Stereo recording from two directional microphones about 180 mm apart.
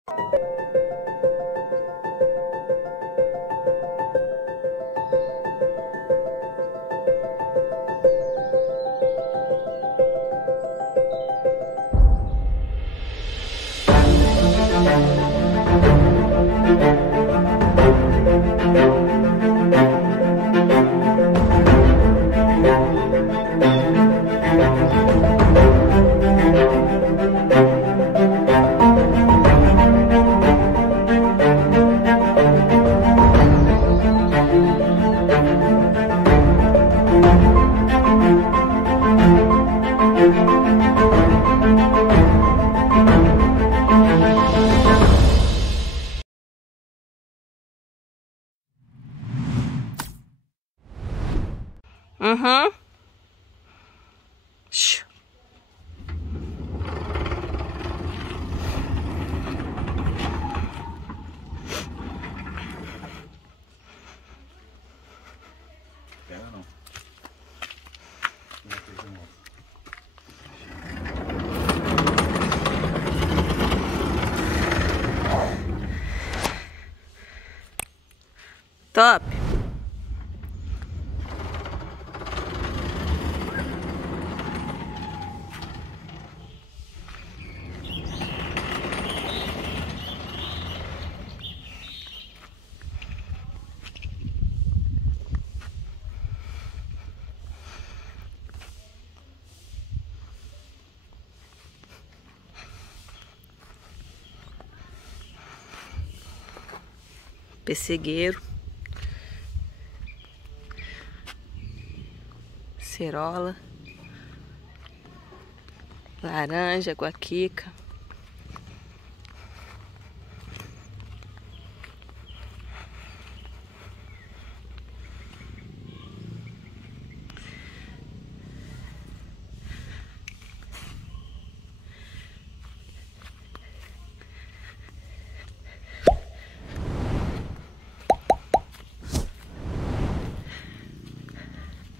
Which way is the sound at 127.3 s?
5° right (ahead or behind).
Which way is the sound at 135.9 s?
Centre (ahead or behind).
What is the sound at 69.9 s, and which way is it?
Horse, 10° left (ahead or behind).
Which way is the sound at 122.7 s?
5° right (ahead or behind).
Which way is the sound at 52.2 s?
5° right (ahead or behind).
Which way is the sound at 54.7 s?
15° right (ahead or behind).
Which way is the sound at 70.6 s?
15° left (ahead or behind).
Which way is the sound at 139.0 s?
Centre (ahead or behind).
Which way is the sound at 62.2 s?
15° left (ahead or behind).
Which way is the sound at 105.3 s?
Centre (ahead or behind).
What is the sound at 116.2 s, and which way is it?
Speech, centre (ahead or behind).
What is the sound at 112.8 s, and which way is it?
Speech, 5° right (ahead or behind).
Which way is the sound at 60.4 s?
Centre (ahead or behind).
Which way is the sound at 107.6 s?
5° right (ahead or behind).